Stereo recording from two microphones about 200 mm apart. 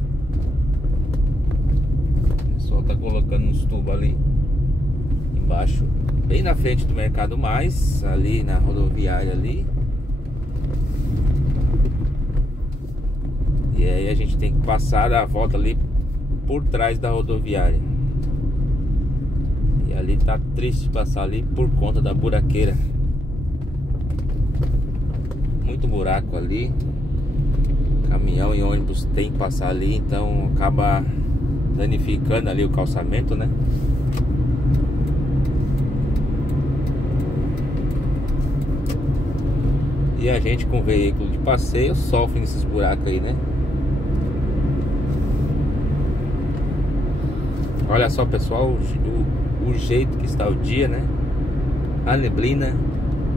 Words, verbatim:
O pessoal tá colocando uns tubos ali embaixo, bem na frente do Mercado Mais, ali na rodoviária ali. E aí a gente tem que passar a volta ali por trás da rodoviária. E ali tá triste passar ali por conta da buraqueira. Muito buraco ali. Caminhão e ônibus tem que passar ali, então acaba danificando ali o calçamento, né? E a gente com veículo de passeio sofre nesses buracos aí, né? Olha só, pessoal, o, o, o jeito que está o dia, né? A neblina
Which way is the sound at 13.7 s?
30° left (ahead or behind).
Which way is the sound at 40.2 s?
35° left (ahead or behind).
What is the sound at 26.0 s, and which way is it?
Speech, 30° left (ahead or behind).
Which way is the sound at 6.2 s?
30° left (ahead or behind).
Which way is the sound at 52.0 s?
35° left (ahead or behind).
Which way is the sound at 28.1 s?
25° left (ahead or behind).